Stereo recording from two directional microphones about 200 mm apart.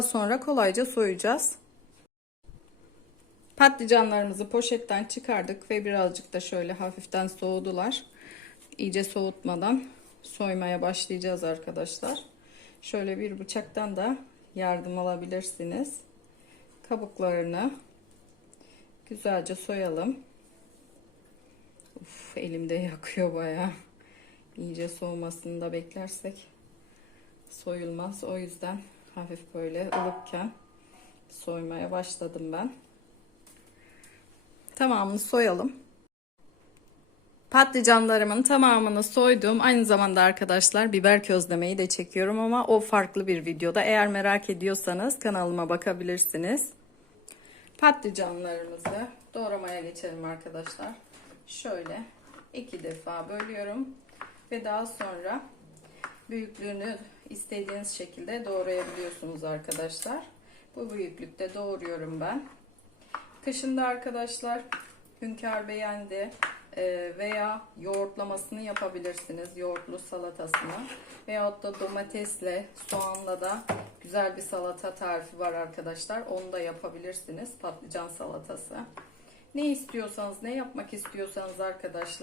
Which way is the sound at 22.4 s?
55° left (ahead or behind).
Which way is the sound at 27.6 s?
55° left (ahead or behind).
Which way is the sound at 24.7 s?
50° left (ahead or behind).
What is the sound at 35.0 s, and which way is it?
Speech, 20° left (ahead or behind).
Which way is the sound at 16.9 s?
55° left (ahead or behind).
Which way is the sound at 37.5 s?
15° left (ahead or behind).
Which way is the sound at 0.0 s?
20° left (ahead or behind).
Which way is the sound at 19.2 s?
55° left (ahead or behind).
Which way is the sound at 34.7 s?
40° left (ahead or behind).